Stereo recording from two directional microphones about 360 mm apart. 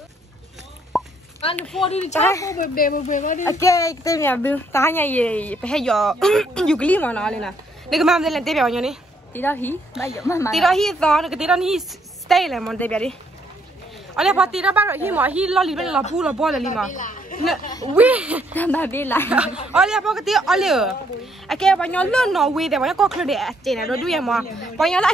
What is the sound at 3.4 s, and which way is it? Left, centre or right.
A woman's voice, centre.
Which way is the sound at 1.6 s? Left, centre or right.
Centre.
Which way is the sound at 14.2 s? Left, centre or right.
Centre.